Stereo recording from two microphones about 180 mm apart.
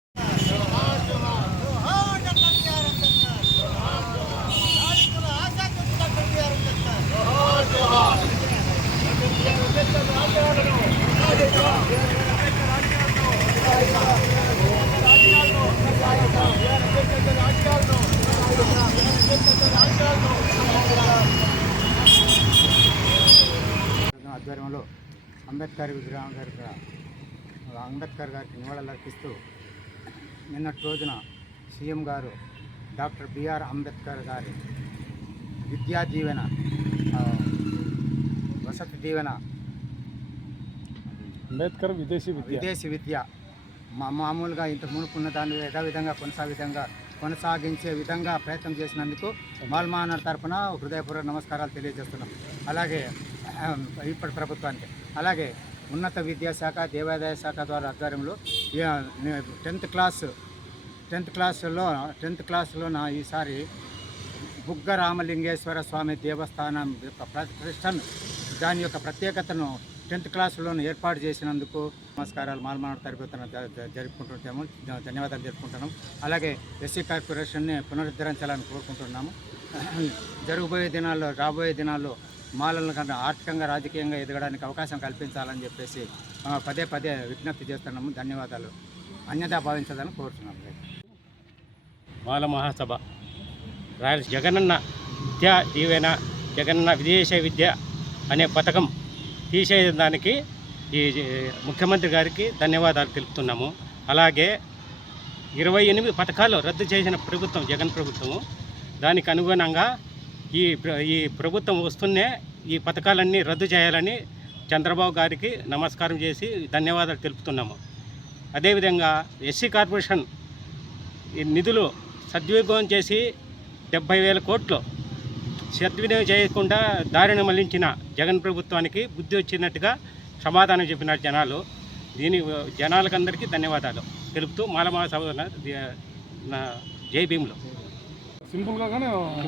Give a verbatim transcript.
ఆధ్వర్యంలో అంబేద్కర్ విగ్రహం దగ్గర అంబేద్కర్ గారికి నివాళులర్పిస్తూ నిన్నటి రోజున సీఎం గారు డాక్టర్ బిఆర్ అంబేద్కర్ గారి విద్యా దీవెన వసతి దీవెన అంబేద్కర్ విదేశీ విద్య విదేశీ విద్య మా మామూలుగా ఇంత మునుకున్న దాన్ని యథావిధంగా కొనసాగే విధంగా కొనసాగించే విధంగా ప్రయత్నం చేసినందుకు మాల్మానర్ తరఫున హృదయపూర్వక నమస్కారాలు తెలియజేస్తున్నాం. అలాగే ఇప్పటి ప్రభుత్వానికి అలాగే ఉన్నత విద్యాశాఖ దేవాదాయ శాఖ ద్వారా ఆధ్వర్యంలో టెన్త్ క్లాస్ టెన్త్ క్లాసులో టెన్త్ క్లాసులో నా ఈసారి బుగ్గ రామలింగేశ్వర స్వామి దేవస్థానం యొక్క ప్రతిష్టను దాని యొక్క ప్రత్యేకతను టెన్త్ క్లాసులో ఏర్పాటు చేసినందుకు నమస్కారాలు మాల్మానర్ తరపున జరుపుకుంటుంటాము. ధన్యవాదాలు జరుపుకుంటున్నాము. అలాగే ఎస్సీ కార్పొరేషన్ని పునరుద్ధరించాలని కోరుకుంటున్నాము. జరగబోయే దినాల్లో రాబోయే దినాల్లో మాలలను కన్నా ఆర్థికంగా రాజకీయంగా ఎదగడానికి అవకాశం కల్పించాలని చెప్పేసి పదే పదే విజ్ఞప్తి చేస్తున్నాము. ధన్యవాదాలు. అన్యదా భావించదని కోరుతున్నాము. మాల మహాసభ రాయల్ జగనన్న విద్యా దీవెన జగనన్న విదేశీ విద్య అనే పథకం తీసేయడానికి ఈ ముఖ్యమంత్రి గారికి ధన్యవాదాలు తెలుపుతున్నాము. అలాగే ఇరవై ఎనిమిది పథకాలు రద్దు చేసిన ప్రభుత్వం జగన్ ప్రభుత్వము దానికి అనుగుణంగా ఈ ఈ ప్రభుత్వం వస్తూనే ఈ పథకాలన్నీ రద్దు చేయాలని చంద్రబాబు గారికి నమస్కారం చేసి ధన్యవాదాలు తెలుపుతున్నాము. అదేవిధంగా ఎస్సీ కార్పొరేషన్ ఈ నిధులు సద్వినియోగం చేసి డెబ్బై వేల కోట్లు సద్వినియోగం చేయకుండా దారిని మళ్లించిన జగన్ ప్రభుత్వానికి బుద్ధి వచ్చినట్టుగా సమాధానం చెప్పినారు జనాలు. దీని జనాలకందరికీ ధన్యవాదాలు తెలుపుతూ మాలమహాసభ జై భీములు సింపుల్గా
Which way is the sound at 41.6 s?
40° right (ahead or behind).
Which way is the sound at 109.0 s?
Centre (ahead or behind).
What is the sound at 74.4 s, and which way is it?
A man's voice, 5° left (ahead or behind).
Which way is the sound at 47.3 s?
10° left (ahead or behind).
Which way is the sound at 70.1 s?
5° left (ahead or behind).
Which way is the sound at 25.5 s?
10° left (ahead or behind).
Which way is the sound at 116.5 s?
Centre (ahead or behind).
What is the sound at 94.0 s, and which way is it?
Speech, 5° left (ahead or behind).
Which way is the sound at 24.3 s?
20° left (ahead or behind).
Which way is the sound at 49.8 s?
15° left (ahead or behind).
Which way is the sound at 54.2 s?
5° left (ahead or behind).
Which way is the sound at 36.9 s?
50° left (ahead or behind).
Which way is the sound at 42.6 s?
5° left (ahead or behind).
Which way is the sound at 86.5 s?
5° left (ahead or behind).